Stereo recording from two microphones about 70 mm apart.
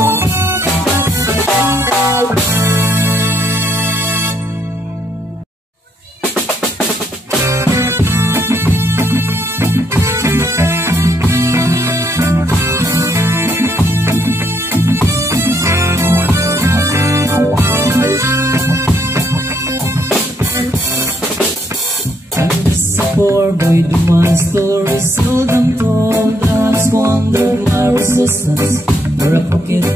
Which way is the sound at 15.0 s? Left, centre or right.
Right.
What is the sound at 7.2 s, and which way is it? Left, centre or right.
Music, right.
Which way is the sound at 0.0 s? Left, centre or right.
Right.